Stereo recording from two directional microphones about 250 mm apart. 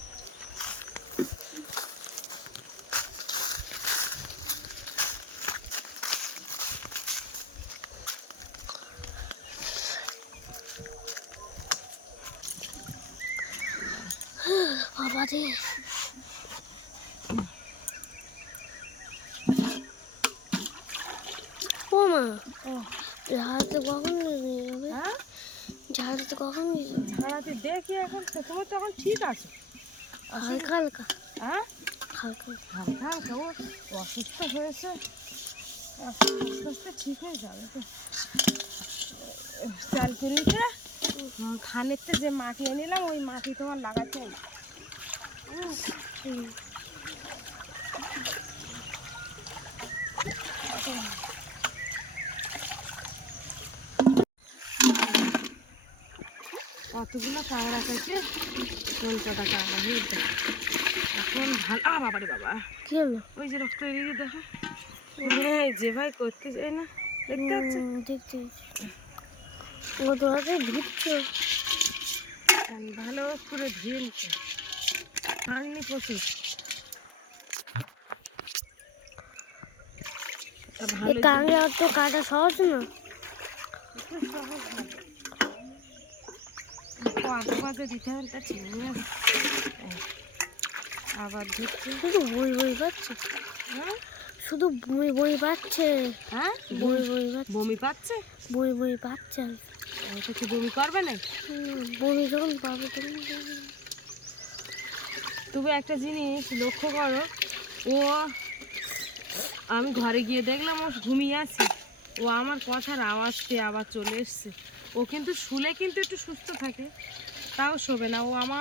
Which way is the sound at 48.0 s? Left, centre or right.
Centre.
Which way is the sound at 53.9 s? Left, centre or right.
Centre.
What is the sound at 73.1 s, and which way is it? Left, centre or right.
Speech, centre.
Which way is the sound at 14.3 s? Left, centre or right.
Centre.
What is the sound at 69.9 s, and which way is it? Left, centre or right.
Speech, centre.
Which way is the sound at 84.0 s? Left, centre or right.
Centre.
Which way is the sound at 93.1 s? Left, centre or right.
Centre.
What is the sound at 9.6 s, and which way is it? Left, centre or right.
Wild animals, centre.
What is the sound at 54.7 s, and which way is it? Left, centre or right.
Splinter, centre.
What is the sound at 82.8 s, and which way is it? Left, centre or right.
Splash, centre.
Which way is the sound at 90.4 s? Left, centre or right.
Centre.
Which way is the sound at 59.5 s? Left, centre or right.
Centre.